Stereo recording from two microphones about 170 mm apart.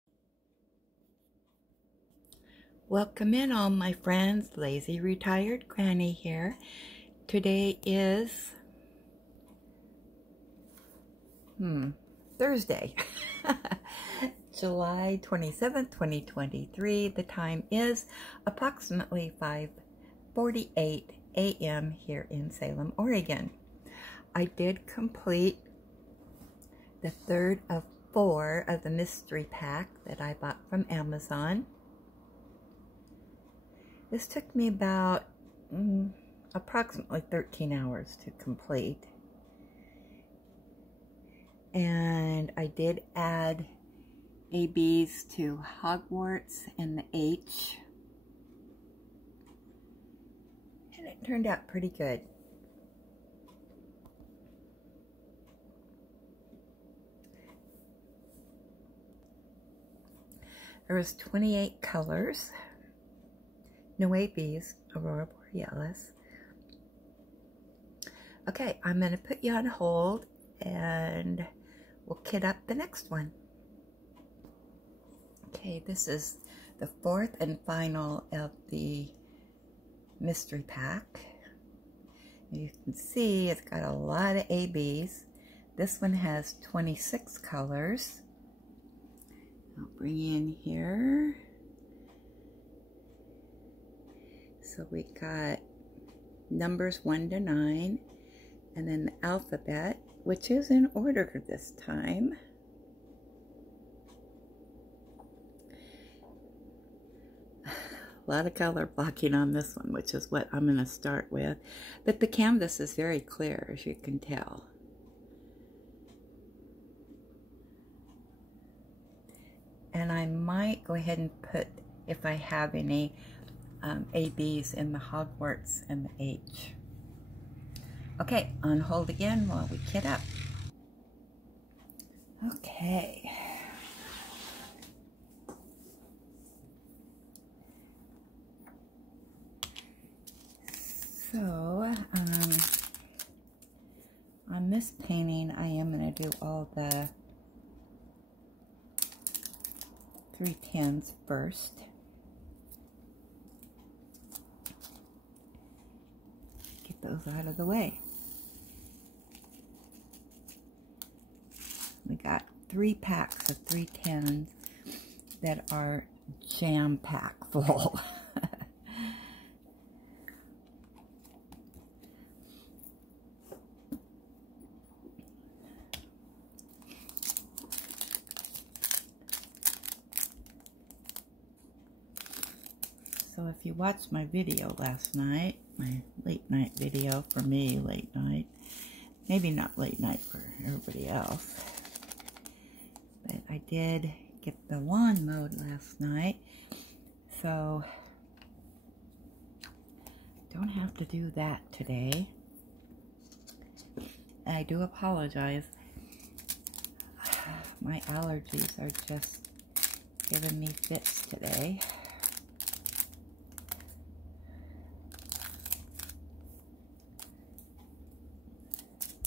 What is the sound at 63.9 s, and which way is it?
Speech, 15° right (ahead or behind).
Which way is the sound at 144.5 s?
25° right (ahead or behind).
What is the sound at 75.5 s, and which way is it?
Speech, 15° right (ahead or behind).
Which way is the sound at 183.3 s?
30° right (ahead or behind).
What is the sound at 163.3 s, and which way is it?
Speech, 20° right (ahead or behind).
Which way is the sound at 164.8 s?
55° right (ahead or behind).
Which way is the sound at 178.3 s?
25° right (ahead or behind).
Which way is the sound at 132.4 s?
40° right (ahead or behind).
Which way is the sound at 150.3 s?
30° right (ahead or behind).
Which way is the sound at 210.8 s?
30° right (ahead or behind).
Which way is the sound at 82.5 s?
20° right (ahead or behind).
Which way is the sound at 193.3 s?
45° right (ahead or behind).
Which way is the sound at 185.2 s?
60° right (ahead or behind).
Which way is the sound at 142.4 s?
15° right (ahead or behind).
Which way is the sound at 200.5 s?
30° right (ahead or behind).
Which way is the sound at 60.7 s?
15° right (ahead or behind).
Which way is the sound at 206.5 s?
30° right (ahead or behind).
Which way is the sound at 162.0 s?
40° right (ahead or behind).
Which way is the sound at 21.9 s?
10° left (ahead or behind).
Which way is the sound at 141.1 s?
50° right (ahead or behind).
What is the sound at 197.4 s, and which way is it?
Speech, 35° right (ahead or behind).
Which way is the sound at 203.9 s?
40° right (ahead or behind).